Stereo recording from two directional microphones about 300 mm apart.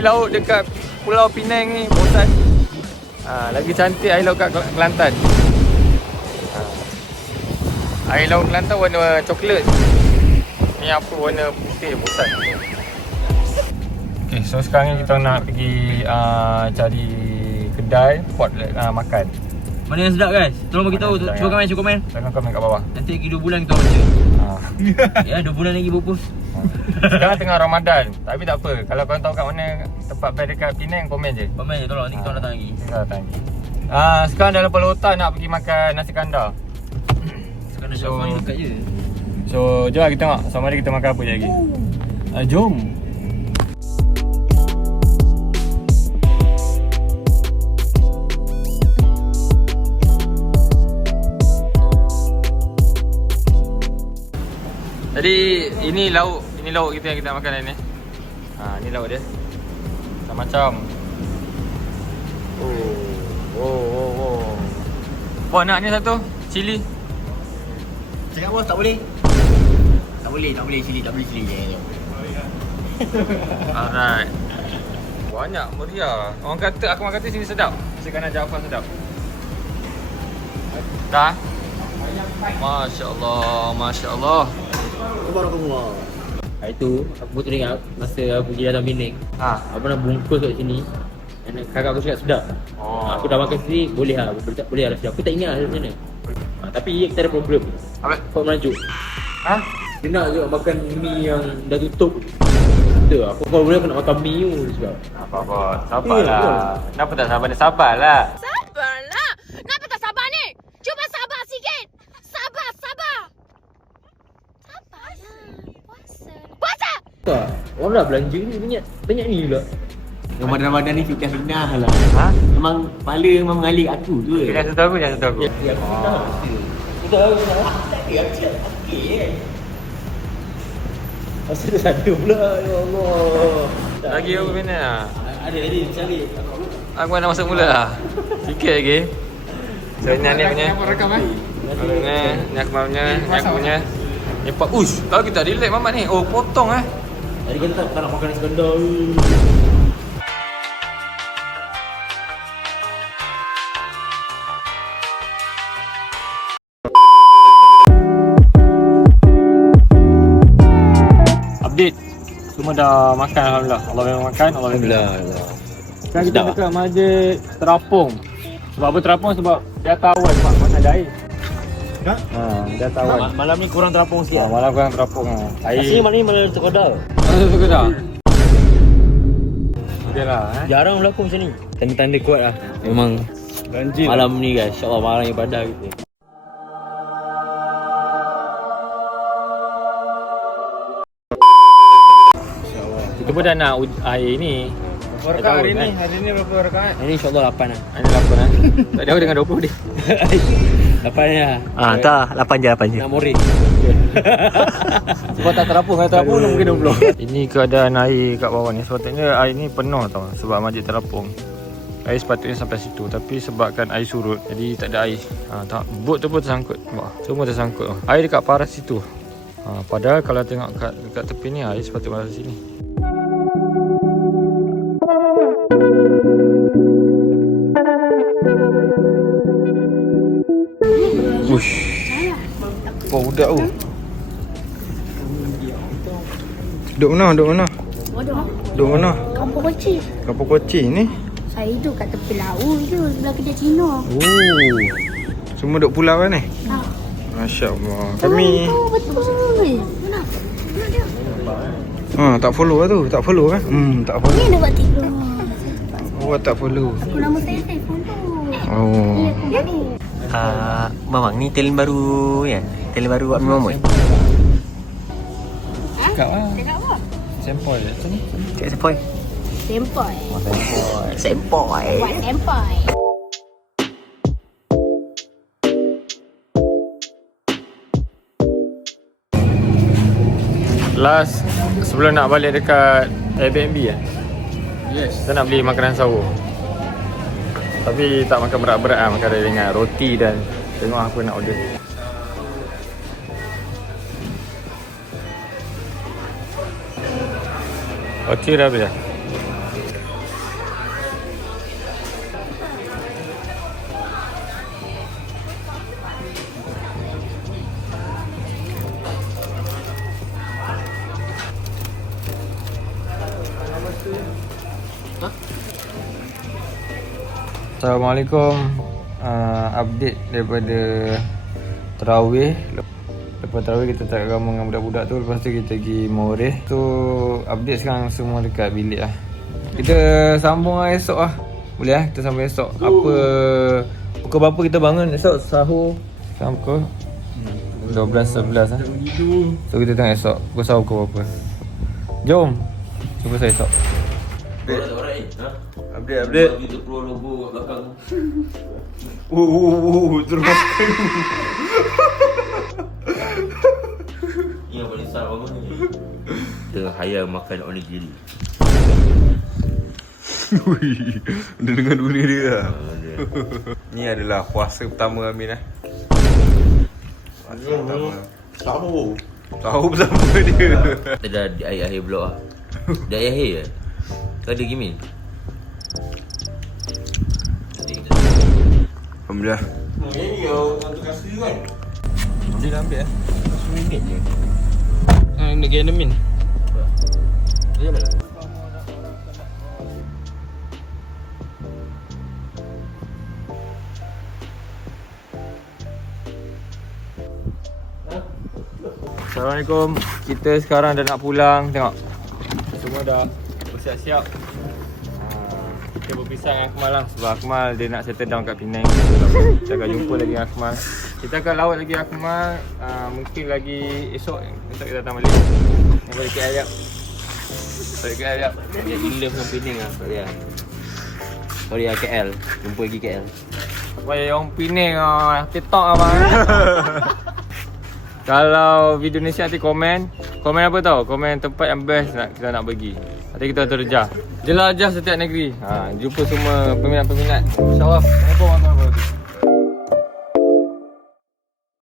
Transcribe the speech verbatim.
Laut dekat Pulau Pinang ni bosan. Ha, lagi cantik air laut kat Kelantan. Ha. Air laut Kelantan warna coklat. Ni apa warna putih bosan. Okay, so sekarang ni kita nak pergi uh, cari kedai spot uh, makan. Mana yang sedap guys? Tolong bagi tahu, cuba komen, cuba komen. Tengok komen kat bawah. Nanti lagi dua bulan kita baca. Ha. Ya, dua bulan lagi berpus. Sekarang tengah Ramadan, tapi tak apa. Kalau korang tahu kat mana tempat best dekat Penang, komen je. Komen je, tolong. Nanti kita ha. datang lagi. Kita datang lagi. Ah, sekarang dalam Pulau Otak nak pergi makan nasi kandar. Nasi kandar so, Syafan ni dekat je. So, jom kita tengok sama ada kita makan apa je lagi. Uh, jom. Jadi ini lauk, ini lauk kita yang kita makan hari ni. Ha, ni lauk dia. Macam-macam. Oh. Oh, oh, oh. Buat nak ni satu, cili. Cakap bos tak boleh. Tak boleh, tak boleh cili, tak boleh cili je. Alright. Banyak meriah. Orang kata, aku kata sini sedap. Nasi kandar Jaafar sedap. Dah. Masya-Allah, masya-Allah. Subhanallah. Hari tu aku teringat masa aku pergi datang Penang. Ha, aku nak bungkus kat sini. Dan kakak aku cakap sedap. Oh. Aku dah makan sini, boleh lah, boleh, boleh lah. Aku tak ingat lah macam mana. Ha, tapi kita ada problem. Apa? Kau merajuk. Ha? Dia nak juga makan mi yang dah tutup. Betul, aku kalau boleh aku nak makan mi tu sebab. Apa-apa, sabarlah. Eh, kenapa tak sabar ni? Sabarlah. Sabarlah. Kenapa tak sabar ni? Cuba sabar sikit. Sabar, sabar. Sabarlah. Puasa. Puasa! Tak, orang dah belanja ni banyak, banyak ni pula. Ramadan-Ramadan ni sudah sunnah lah. Ha? Memang kepala memang mengalir aku tu. Jangan sentuh aku, jangan sentuh aku. Ya, ya aku sunnah. Kita tahu sunnah. Tak ada, aku cakap okey kan. Masa dia sadar pula, ya Allah. Lagi apa benda lah? Ada tadi, cari. Aku nak masuk mula lah. Sikit lagi. So ni ni punya. Aku rekam eh. Ni, ni aku punya, ni aku punya. Ni pak ush. Tahu kita relax Mamat ni. Oh, potong eh. Tadi kita tak nak makan nasi kandar. Update. Semua dah makan alhamdulillah. Allah memang makan, Allah alhamdulillah. Alhamdulillah. Sekarang kita dekat Masjid Terapung. Sebab apa terapung? Sebab dia tawan sebab mana ada air. Ha? Ha, dia tawan. Malam ni kurang terapung sikit. Ha, malam kurang terapung ah. Air. Asli malam ni malam terkodar. Malam terkodar. Okeylah eh. Jarang berlaku macam ni. Tanda-tanda kuat lah. Memang banjir. Malam ni guys, insya-Allah malam ibadah kita. Kita pun dah nak air ni. Berapa rakaat hari ni? Hari ni berapa rakaat? Hari ni insya-Allah lapan lah. Hari ni lapan lah. Tak jauh dengan dua puluh dia. lapan lah. Ah, tak, lapan je, lapan je. Nak murid. Sebab tak terapung, kalau terapung mungkin dua puluh. Ini keadaan air kat bawah ni. Sepatutnya air ni penuh tau sebab Masjid Terapung. Air sepatutnya sampai situ, tapi sebabkan air surut jadi tak ada air. Ha, tak, bot tu pun tersangkut. Wah, semua tersangkut. Air dekat paras situ. Ha, padahal kalau tengok kat, dekat tepi ni air sepatutnya masuk sini. Wush. Oh, budak tu. Duduk mana? Duduk mana? Duduk mana? Kampung Koci. Kampung Koci ni? Saya tu kat tepi laut tu, sebelah kedai Cina. Oh. Semua duduk pulau kan ni? Ha. Masya-Allah. Kami oh, betul. Mana? Mana dia? Ha, tak follow lah tu. Tak follow kan? Hmm, tak follow. Ni dia buat tidur. Oh, tak follow. Aku nama saya saya follow. Oh. Ya ni. Uh, Mamang ni talent baru ya? Talent baru buat Mamang? Cakap lah. Cakap apa? Sempoi je macam ni. Cakap sempoi. Sempoi. Oh, sempoi. Sempoi. Buat sempoi. Last sebelum nak balik dekat Airbnb eh? Yes. Kita nak beli makanan sahur. Tapi tak makan berat-berat lah, makan dengan roti dan tengok apa nak order. Roti dah habis dah? Assalamualaikum. uh, Update daripada Tarawih. Lepas Tarawih kita tak ramai dengan budak-budak tu. Lepas tu kita pergi Maurih. Tu update sekarang semua dekat bilik lah. Kita sambung lah esok lah. Boleh lah kita sambung esok. uh. Apa pukul berapa kita bangun esok sahur? Sampai pukul dua belas sebelas lah. So kita tengok esok pukul sahur pukul berapa. Jom jumpa saya esok. Update, update. Kita keluar logo kat belakang. Oh, oh, oh, terbakar. Ini apa risau bangun ni? Kita hire makan onigiri. Ui, dia dengan dunia dia lah. Ni adalah puasa pertama Amin lah. Puasa pertama. Sahur. Sahur bersama dia. Kita dah di akhir-akhir blok lah. Dah akhir ke? Kau ada gimin? Alhamdulillah. Ni yang satu kasih kan? Dia dah ambil eh? sepuluh ringgit je. Ha, nak gain min. Dia dah. Assalamualaikum. Kita sekarang dah nak pulang. Tengok. Semua dah bersiap-siap. Kita berpisah dengan Akmal lah. Sebab Akmal dia nak settle down kat Penang. Kita akan jumpa lagi dengan Akmal. Kita akan laut lagi Akmal. uh, Mungkin lagi esok. Esok kita datang balik. Yang balik ke Ayap. Balik ke Ayap. Dia gila dengan Penang lah. Sorry lah. Sorry lah K L. Jumpa lagi K L. Wah, orang Penang lah. TikTok lah bang. Kalau video ni siap nanti komen. Komen apa tau? Komen tempat yang best nak kita nak pergi. Nanti kita terjah. Jelajah setiap negeri. Ha, jumpa semua peminat-peminat. InsyaAllah. Assalamualaikum warahmatullahi wabarakatuh.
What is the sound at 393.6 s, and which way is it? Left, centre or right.
Music, centre.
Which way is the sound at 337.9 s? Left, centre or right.
Centre.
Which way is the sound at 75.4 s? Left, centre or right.
Centre.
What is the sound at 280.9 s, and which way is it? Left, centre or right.
Speech, centre.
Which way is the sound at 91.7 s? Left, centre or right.
Centre.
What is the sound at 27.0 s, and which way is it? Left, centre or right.
Speech, centre.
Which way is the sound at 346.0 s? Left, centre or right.
Centre.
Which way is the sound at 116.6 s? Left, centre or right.
Centre.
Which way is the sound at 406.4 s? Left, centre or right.
Right.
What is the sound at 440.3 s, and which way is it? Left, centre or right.
Music, centre.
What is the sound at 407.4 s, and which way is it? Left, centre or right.
Speech, centre.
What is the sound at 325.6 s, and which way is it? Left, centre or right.
Speech, centre.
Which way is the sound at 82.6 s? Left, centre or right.
Centre.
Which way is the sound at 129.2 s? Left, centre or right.
Centre.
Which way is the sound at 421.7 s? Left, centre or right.
Centre.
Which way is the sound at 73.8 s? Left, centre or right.
Centre.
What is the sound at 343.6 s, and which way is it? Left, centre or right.
Speech, centre.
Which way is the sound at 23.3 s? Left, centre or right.
Centre.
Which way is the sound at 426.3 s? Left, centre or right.
Centre.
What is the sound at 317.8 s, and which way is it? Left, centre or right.
Speech, centre.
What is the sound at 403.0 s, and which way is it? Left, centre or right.
Speech, right.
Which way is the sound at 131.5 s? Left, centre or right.
Centre.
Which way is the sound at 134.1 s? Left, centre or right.
Centre.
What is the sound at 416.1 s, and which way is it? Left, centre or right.
Speech, centre.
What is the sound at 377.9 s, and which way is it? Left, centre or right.
Music, centre.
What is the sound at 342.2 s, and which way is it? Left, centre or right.
Speech, centre.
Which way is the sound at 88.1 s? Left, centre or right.
Centre.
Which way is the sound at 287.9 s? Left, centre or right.
Centre.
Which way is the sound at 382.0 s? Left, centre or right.
Centre.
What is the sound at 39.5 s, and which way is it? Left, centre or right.
Speech, centre.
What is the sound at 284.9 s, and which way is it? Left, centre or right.
Speech, centre.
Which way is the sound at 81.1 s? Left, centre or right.
Centre.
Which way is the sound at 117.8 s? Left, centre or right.
Centre.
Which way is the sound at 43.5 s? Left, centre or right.
Centre.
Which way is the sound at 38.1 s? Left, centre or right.
Centre.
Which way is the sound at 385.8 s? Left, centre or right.
Centre.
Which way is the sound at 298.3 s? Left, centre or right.
Centre.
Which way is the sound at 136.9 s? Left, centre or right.
Centre.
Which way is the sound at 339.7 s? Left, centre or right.
Centre.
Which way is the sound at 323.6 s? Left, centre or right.
Centre.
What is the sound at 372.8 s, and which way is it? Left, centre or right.
A man's voice, centre.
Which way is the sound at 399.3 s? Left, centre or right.
Centre.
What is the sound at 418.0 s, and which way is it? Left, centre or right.
Speech, centre.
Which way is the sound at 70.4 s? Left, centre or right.
Left.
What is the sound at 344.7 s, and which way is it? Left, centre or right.
Speech, centre.